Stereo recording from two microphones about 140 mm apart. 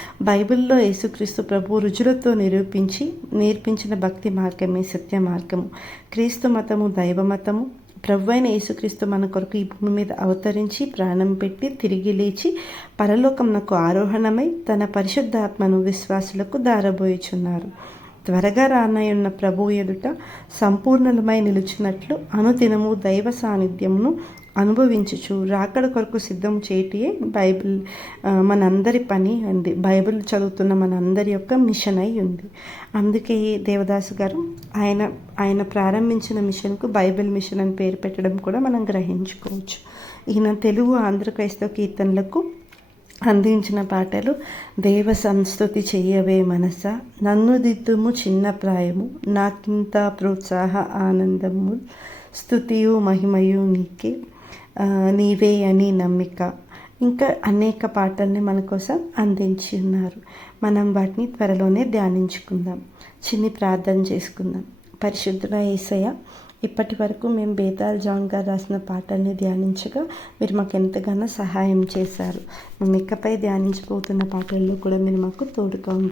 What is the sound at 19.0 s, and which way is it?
A woman's voice, 10° right (ahead or behind).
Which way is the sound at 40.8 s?
Centre (ahead or behind).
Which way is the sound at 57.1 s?
15° right (ahead or behind).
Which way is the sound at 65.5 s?
20° right (ahead or behind).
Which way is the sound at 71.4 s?
5° right (ahead or behind).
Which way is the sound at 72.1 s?
15° left (ahead or behind).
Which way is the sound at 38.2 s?
5° left (ahead or behind).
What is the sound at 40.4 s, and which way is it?
Speech, 10° left (ahead or behind).